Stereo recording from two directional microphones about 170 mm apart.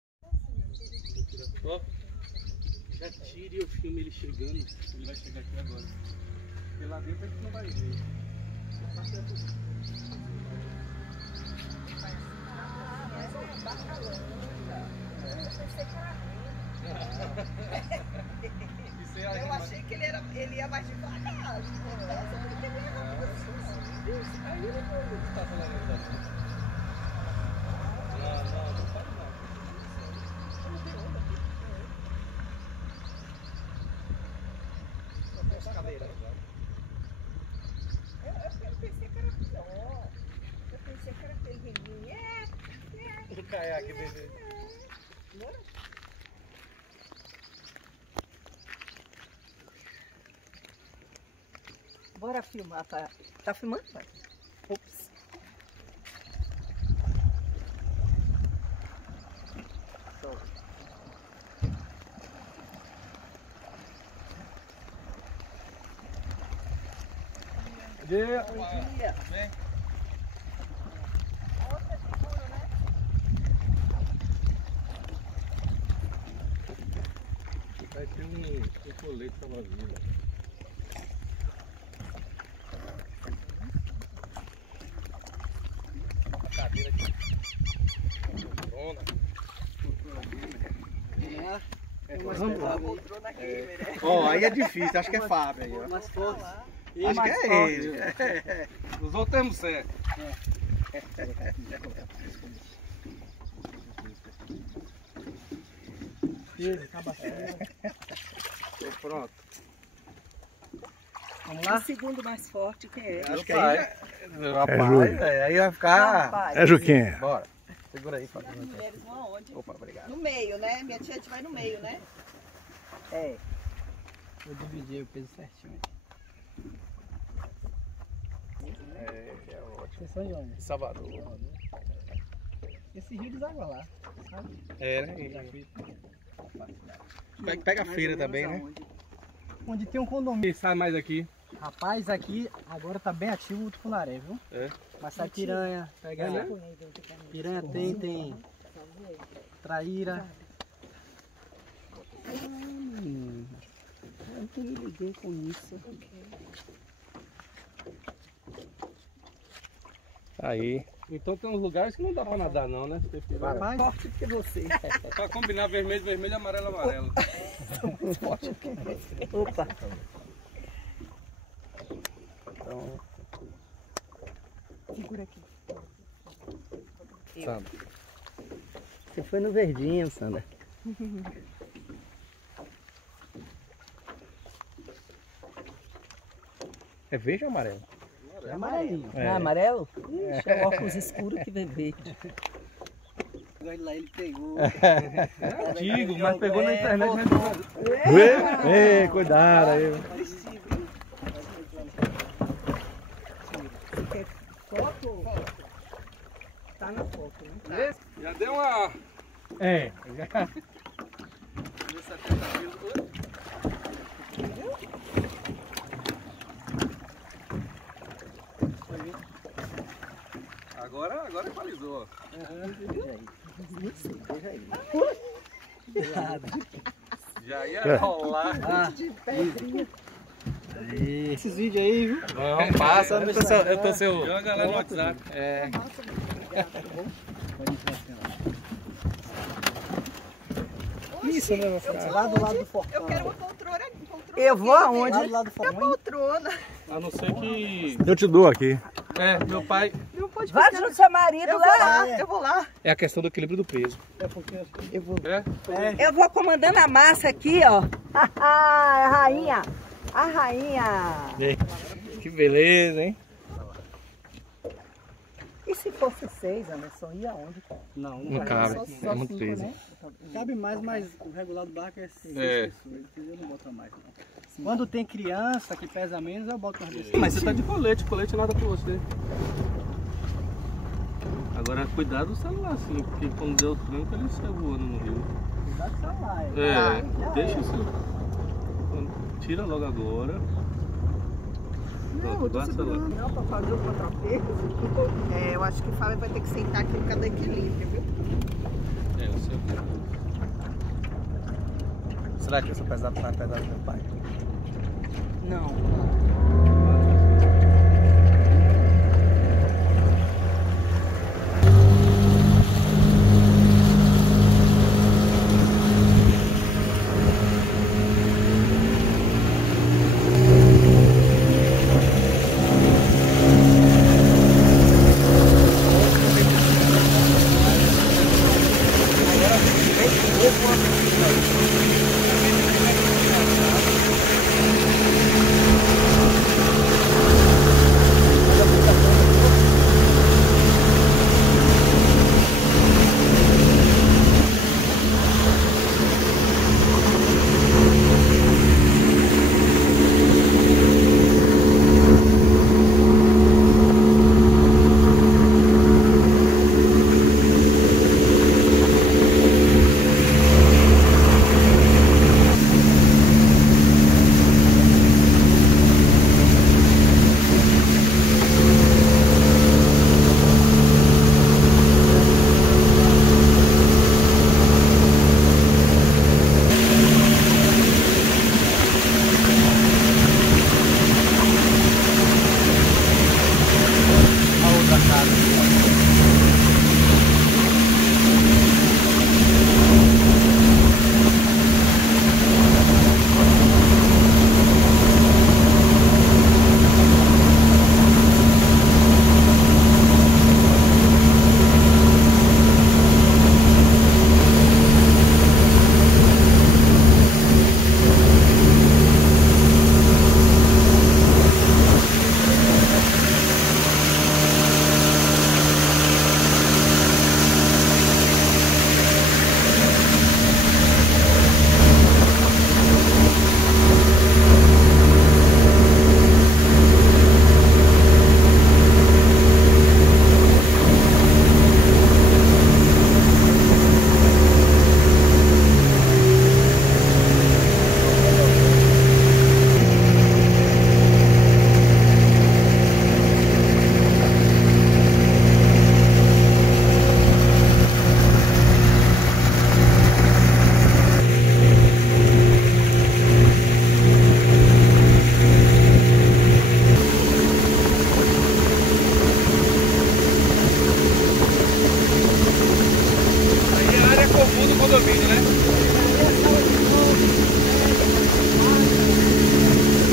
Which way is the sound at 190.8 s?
40° left (ahead or behind).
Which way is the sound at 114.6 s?
15° right (ahead or behind).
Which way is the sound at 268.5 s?
80° right.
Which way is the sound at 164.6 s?
60° left (ahead or behind).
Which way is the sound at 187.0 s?
55° left (ahead or behind).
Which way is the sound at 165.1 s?
50° left (ahead or behind).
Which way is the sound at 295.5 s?
25° right (ahead or behind).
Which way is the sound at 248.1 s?
25° right (ahead or behind).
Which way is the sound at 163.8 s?
70° left (ahead or behind).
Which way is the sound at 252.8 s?
65° right (ahead or behind).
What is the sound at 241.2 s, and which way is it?
Speech, 40° right (ahead or behind).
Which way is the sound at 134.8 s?
40° right (ahead or behind).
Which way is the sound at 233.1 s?
45° right (ahead or behind).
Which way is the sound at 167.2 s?
30° left (ahead or behind).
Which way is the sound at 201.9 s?
10° left (ahead or behind).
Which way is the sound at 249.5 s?
25° right (ahead or behind).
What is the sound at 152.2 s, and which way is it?
Wild animals, 60° left (ahead or behind).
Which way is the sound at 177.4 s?
50° left (ahead or behind).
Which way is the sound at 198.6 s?
55° left (ahead or behind).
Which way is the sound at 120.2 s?
30° right (ahead or behind).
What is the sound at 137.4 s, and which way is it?
Speech, 90° right.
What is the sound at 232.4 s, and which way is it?
Speech, 35° right (ahead or behind).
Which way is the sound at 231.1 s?
60° right (ahead or behind).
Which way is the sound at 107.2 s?
90° right.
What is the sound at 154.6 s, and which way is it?
Speech, 70° left (ahead or behind).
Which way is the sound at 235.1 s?
90° right.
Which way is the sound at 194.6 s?
40° left (ahead or behind).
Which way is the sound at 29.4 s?
5° right (ahead or behind).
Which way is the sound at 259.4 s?
5° right (ahead or behind).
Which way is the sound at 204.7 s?
70° left (ahead or behind).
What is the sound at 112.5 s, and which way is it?
Speech, 90° right.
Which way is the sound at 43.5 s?
60° left (ahead or behind).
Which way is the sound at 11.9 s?
5° right (ahead or behind).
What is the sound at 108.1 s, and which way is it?
Water, 45° left (ahead or behind).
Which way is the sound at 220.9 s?
20° right (ahead or behind).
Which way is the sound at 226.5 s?
35° left (ahead or behind).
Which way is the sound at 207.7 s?
55° left (ahead or behind).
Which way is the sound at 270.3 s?
45° left (ahead or behind).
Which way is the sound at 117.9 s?
5° right (ahead or behind).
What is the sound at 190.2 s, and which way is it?
Speech, 55° left (ahead or behind).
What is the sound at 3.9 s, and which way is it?
Speech, 65° right (ahead or behind).